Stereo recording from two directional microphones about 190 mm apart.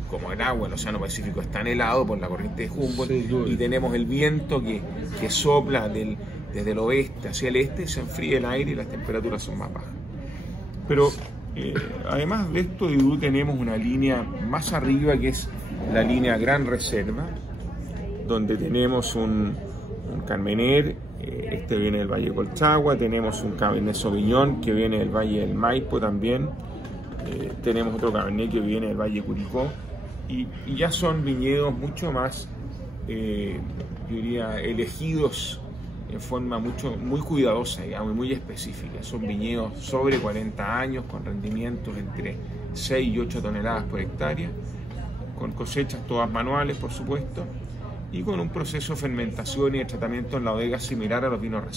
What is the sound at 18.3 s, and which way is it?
Speech, 15° right (ahead or behind).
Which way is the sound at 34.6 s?
Centre (ahead or behind).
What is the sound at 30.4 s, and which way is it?
Speech, 5° left (ahead or behind).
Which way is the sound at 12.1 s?
10° left (ahead or behind).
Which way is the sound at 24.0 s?
35° right (ahead or behind).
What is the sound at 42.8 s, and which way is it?
A man's voice, centre (ahead or behind).